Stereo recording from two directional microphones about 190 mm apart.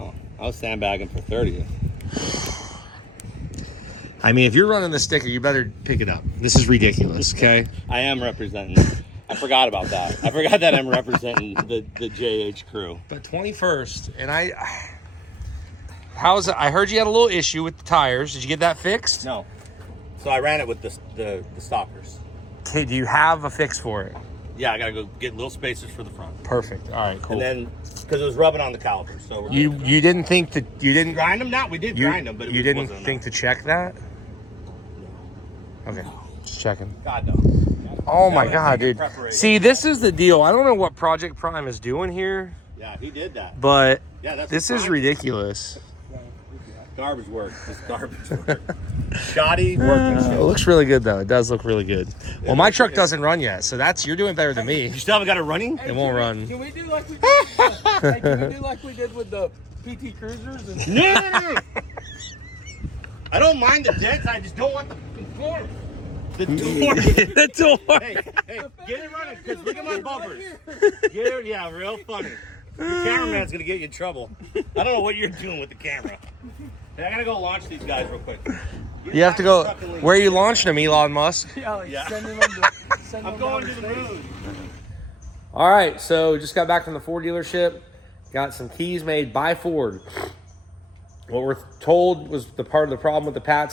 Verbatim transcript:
I was sandbagging for thirtieth. I mean, if you're running the sticker, you better pick it up. This is ridiculous, okay? I am representing. I forgot about that. I forgot that I'm representing the, the J H crew. But twenty-first, and I... How's it? I heard you had a little issue with the tires. Did you get that fixed? No. So I ran it with the, the, the stockers. Okay, do you have a fix for it? Yeah, I got to go get little spacers for the front. Perfect. All right, cool. And then, because it was rubbing on the calipers. So we're you you didn't think that... You didn't grind them? No, we did you, grind them, but it You didn't think enough. to check that? Okay, just checking. God, no. Oh, my God, dude. See, this is the deal. I don't know what Project Prime is doing here. Yeah, he did that. But yeah, that's this is ridiculous. Garbage work. Just garbage work. Shoddy workmanship. Uh, it looks really good, though. It does look really good. Well, my truck doesn't run yet, so that's you're doing better than me. You still haven't got it running? Hey, it won't run. Can we do like we did? Hey, can we do like we did with the P T Cruisers? And no, no, no. I don't mind the dents. I just don't want the form. The door. The door. Hey, hey, get it running, because look at my bumpers. Get it, yeah, real funny. Your cameraman's gonna get you in trouble. I don't know what you're doing with the camera. Hey, I gotta go launch these guys real quick. Get you have to go. Where are you launching them, Elon Musk? Yeah, like yeah. Send them to, send I'm them going to the moon. All right, so just got back from the Ford dealership. Got some keys made by Ford. What we're told was the part of the problem with the Pats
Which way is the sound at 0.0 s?
5° left (ahead or behind).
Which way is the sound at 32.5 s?
20° left (ahead or behind).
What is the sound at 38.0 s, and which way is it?
Speech, 20° left (ahead or behind).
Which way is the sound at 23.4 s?
15° left (ahead or behind).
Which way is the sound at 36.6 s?
25° left (ahead or behind).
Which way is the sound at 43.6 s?
15° left (ahead or behind).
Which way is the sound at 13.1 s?
45° left (ahead or behind).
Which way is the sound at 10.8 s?
40° left (ahead or behind).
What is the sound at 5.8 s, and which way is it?
Speech, 45° left (ahead or behind).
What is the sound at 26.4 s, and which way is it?
Speech, 20° left (ahead or behind).